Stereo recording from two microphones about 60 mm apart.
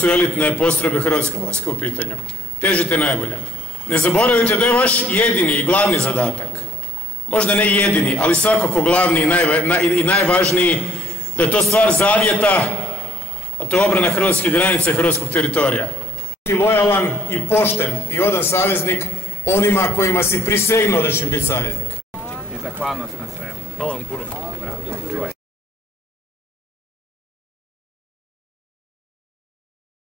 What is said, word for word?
su elitne postrojbe Hrvatske vojske u pitanju. Težite najbolje. Ne zaboravite da je vaš jedini i glavni zadatak, možda ne jedini, ali svakako glavni i, najva, naj, i najvažniji, da je to stvar zavjeta, a to je obrana hrvatske granice, hrvatskog teritorija. Biti lojalan i pošten i odan saveznik onima kojima si prisegnuo da će biti saveznik. I zahvalnost na sve. Hvala vam puno.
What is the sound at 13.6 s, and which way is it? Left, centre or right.
A man's voice, left.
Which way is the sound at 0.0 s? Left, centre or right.
Left.